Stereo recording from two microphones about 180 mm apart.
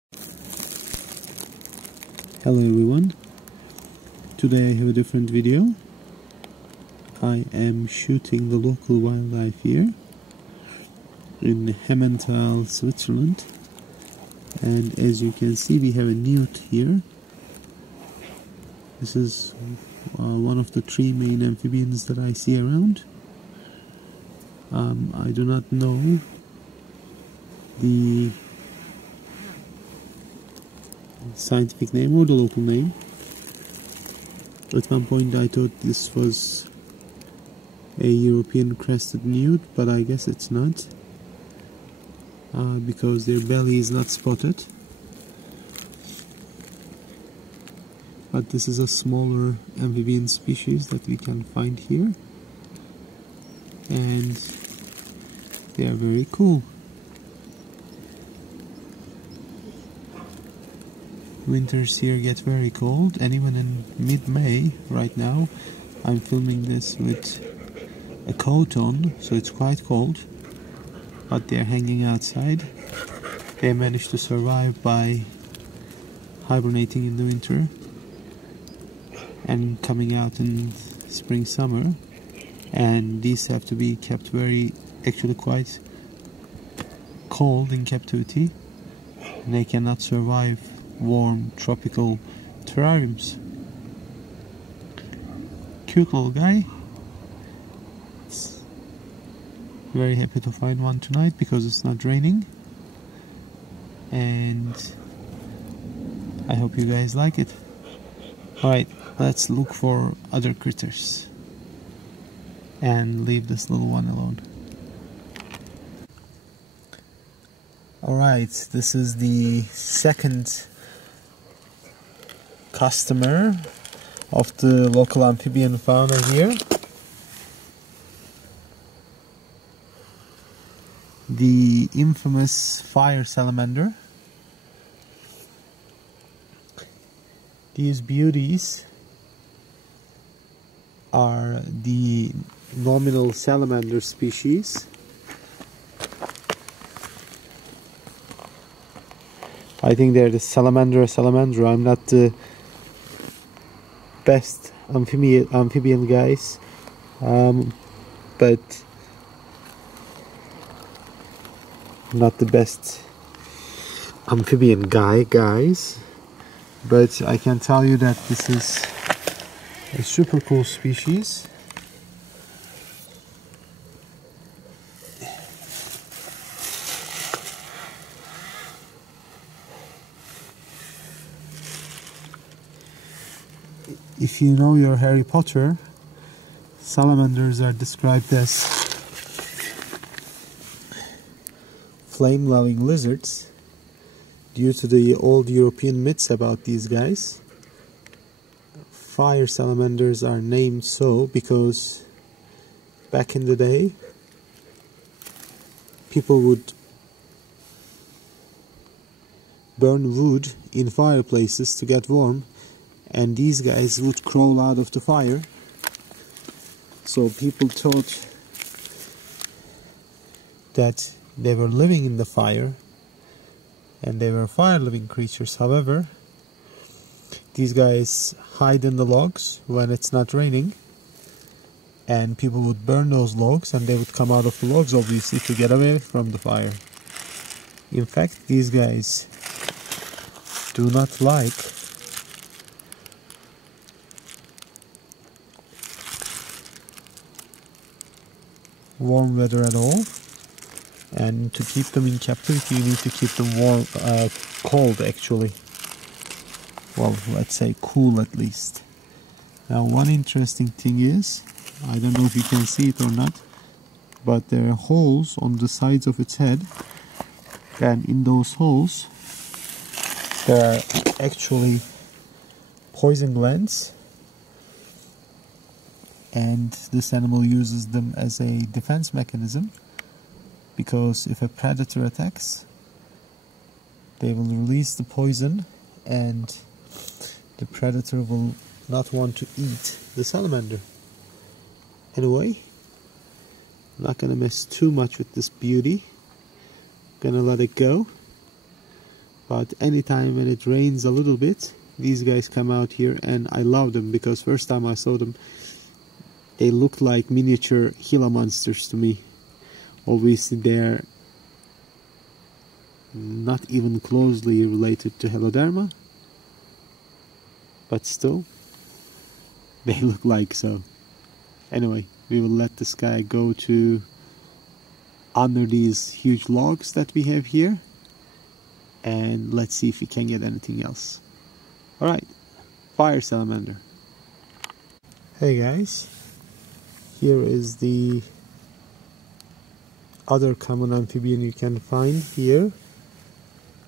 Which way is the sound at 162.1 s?
20° left (ahead or behind).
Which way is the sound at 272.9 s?
15° right (ahead or behind).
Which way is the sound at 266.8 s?
Centre (ahead or behind).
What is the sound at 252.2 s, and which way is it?
Speech, centre (ahead or behind).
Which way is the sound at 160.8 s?
15° right (ahead or behind).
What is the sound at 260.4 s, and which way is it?
Speech, 15° right (ahead or behind).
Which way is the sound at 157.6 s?
Centre (ahead or behind).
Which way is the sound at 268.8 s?
15° right (ahead or behind).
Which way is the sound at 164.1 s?
Centre (ahead or behind).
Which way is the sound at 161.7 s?
20° left (ahead or behind).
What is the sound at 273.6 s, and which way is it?
Speech, 15° right (ahead or behind).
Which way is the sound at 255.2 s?
20° right (ahead or behind).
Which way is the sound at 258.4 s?
15° right (ahead or behind).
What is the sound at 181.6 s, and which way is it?
Crushing, centre (ahead or behind).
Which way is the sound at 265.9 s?
20° right (ahead or behind).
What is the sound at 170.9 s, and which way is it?
Speech, 20° right (ahead or behind).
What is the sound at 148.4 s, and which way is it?
Speech, centre (ahead or behind).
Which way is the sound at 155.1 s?
20° right (ahead or behind).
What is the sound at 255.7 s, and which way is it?
Crumpling, centre (ahead or behind).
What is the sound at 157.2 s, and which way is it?
Speech, 25° left (ahead or behind).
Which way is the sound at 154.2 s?
Centre (ahead or behind).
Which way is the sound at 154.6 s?
Centre (ahead or behind).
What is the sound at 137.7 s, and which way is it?
Speech, 15° right (ahead or behind).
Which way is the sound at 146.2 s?
Centre (ahead or behind).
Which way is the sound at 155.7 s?
Centre (ahead or behind).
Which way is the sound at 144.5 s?
15° right (ahead or behind).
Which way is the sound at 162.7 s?
Centre (ahead or behind).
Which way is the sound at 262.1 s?
Centre (ahead or behind).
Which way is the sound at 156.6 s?
Centre (ahead or behind).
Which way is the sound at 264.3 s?
Centre (ahead or behind).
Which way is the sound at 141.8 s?
15° right (ahead or behind).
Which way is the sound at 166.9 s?
Centre (ahead or behind).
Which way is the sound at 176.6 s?
Centre (ahead or behind).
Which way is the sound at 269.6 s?
Centre (ahead or behind).